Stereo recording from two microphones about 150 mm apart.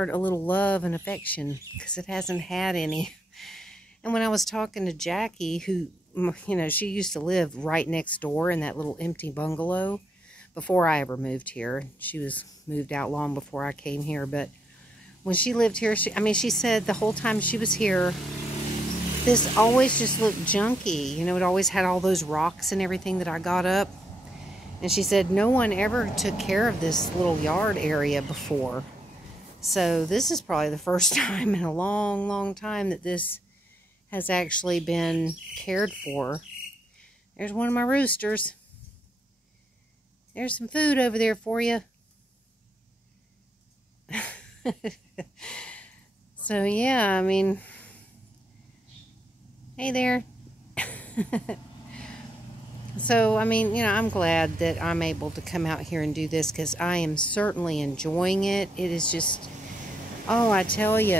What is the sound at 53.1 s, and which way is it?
Speech, 10° left (ahead or behind).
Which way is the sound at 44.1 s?
10° left (ahead or behind).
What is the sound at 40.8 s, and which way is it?
Speech, 10° left (ahead or behind).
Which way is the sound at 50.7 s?
10° left (ahead or behind).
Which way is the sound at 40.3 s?
10° left (ahead or behind).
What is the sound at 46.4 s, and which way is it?
Speech, 10° left (ahead or behind).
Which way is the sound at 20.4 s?
10° left (ahead or behind).